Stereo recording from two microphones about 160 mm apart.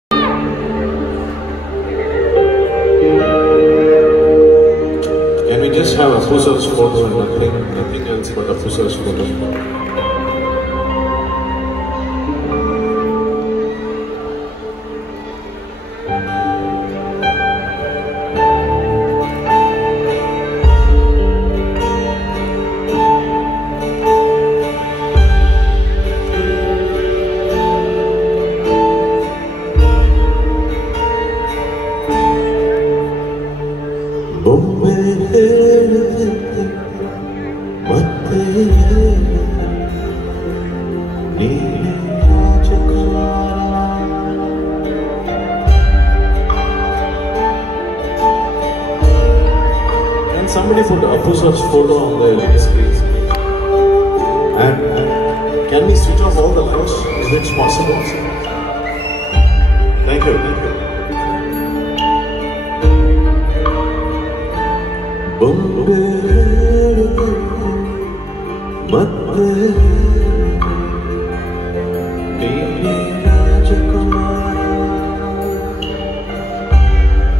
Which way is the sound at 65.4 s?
40° left (ahead or behind).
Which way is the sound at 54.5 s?
40° left (ahead or behind).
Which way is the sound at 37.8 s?
40° left (ahead or behind).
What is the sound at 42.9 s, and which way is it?
Music, 40° left (ahead or behind).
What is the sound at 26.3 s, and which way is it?
Music, 40° left (ahead or behind).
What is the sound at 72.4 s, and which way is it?
Music, 40° left (ahead or behind).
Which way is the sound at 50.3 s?
40° left (ahead or behind).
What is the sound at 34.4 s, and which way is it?
Music, 40° left (ahead or behind).